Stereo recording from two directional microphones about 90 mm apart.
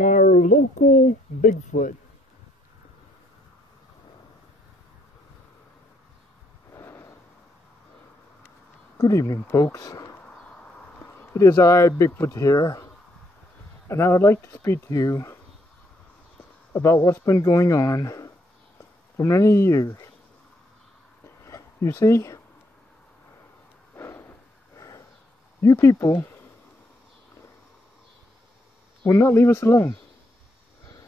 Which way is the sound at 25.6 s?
35° left (ahead or behind).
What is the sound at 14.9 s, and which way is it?
Speech, 40° left (ahead or behind).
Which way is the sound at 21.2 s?
35° left (ahead or behind).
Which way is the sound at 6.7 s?
30° left (ahead or behind).